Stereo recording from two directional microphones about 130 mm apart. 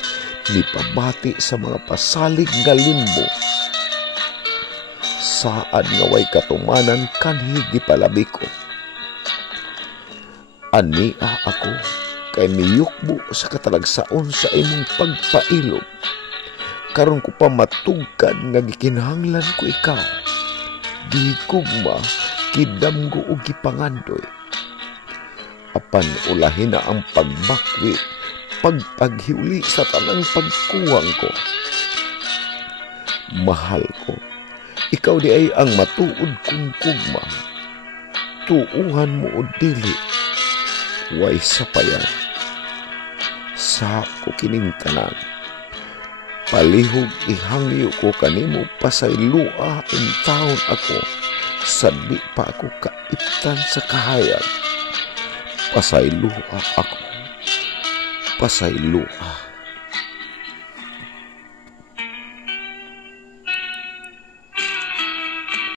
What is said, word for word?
mipabati sa mga pasalig nga limbo. Saad nga way katumanan kanhi gipalabi ko. Ania ako kay miyukbo sa katalagsaon sa imong pagpailog. Karon ko pa matugkad nga gikinahanglan ko ikaw. Gihigugma, kidamgo o gipangandoy. Apan ulahin na ang pagbakwi, pagpaghiuli sa tanang pagkuwang ko. Mahal ko, ikaw di ay ang matuod kong kugma. Tuuhan mo o dili, way sapayan. Sa ko kining tanan, palihog ihangyo ko kanimo pasaylua in taon ako, sadi pa ako kaiptan sa kahayag. Pasaylua ako, pasaylua.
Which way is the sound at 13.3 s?
50° left (ahead or behind).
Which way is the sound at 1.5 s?
35° left (ahead or behind).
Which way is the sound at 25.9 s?
35° left (ahead or behind).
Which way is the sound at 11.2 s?
30° left (ahead or behind).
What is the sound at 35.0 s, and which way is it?
Speech, 30° left (ahead or behind).